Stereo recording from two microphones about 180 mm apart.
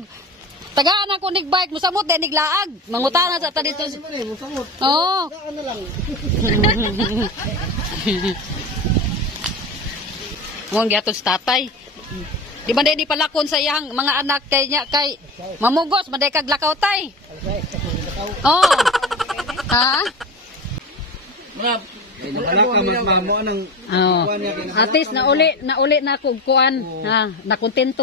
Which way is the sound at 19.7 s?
15° left (ahead or behind).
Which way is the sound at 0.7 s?
25° right (ahead or behind).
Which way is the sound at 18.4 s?
Centre (ahead or behind).